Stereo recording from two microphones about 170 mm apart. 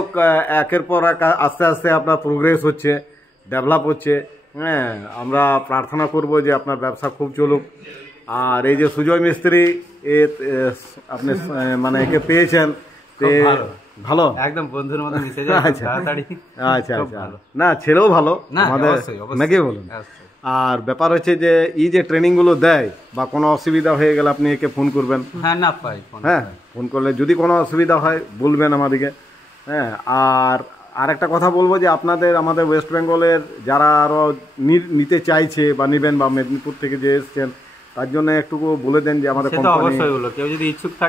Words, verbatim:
একের পর এক আস্তে আস্তে আপনার প্রোগ্রেস হচ্ছে, ডেভেলপ হচ্ছে। হ্যাঁ, আমরা প্রার্থনা করব যে আপনার ব্যবসা খুব চলুক। আর এই যে সুজয় মিস্ত্রি এ আপনি মানে একে পেয়েছেন, ভালো একদম বন্ধুর মতো মিশে যায়। আচ্ছা আচ্ছা আচ্ছা, না ছেলেও ভালো আমাদের, নাকি বলুন? আর ব্যাপার হচ্ছে যে এই যে ট্রেনিং গুলো দেয় বা কোনো অসুবিধা হয়ে গেলে আপনি একে ফোন করবেন। হ্যাঁ না পাই, হ্যাঁ ফোন করলে যদি কোনো অসুবিধা হয় বলবেন আমাদেরকে। হ্যাঁ, আর আরেকটা কথা বলবো যে আপনাদের আমাদের ওয়েস্ট বেঙ্গলের যারা আরও নিতে চাইছে বা নেবেন বা মেদিনীপুর থেকে যে এসছেন তার জন্য একটু বলে দেন যে আমাদের কোম্পানি, কেউ যদি ইচ্ছুক থাকে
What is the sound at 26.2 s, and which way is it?
A man's voice, 5° left (ahead or behind).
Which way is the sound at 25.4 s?
25° left (ahead or behind).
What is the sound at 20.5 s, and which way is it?
Speech, centre (ahead or behind).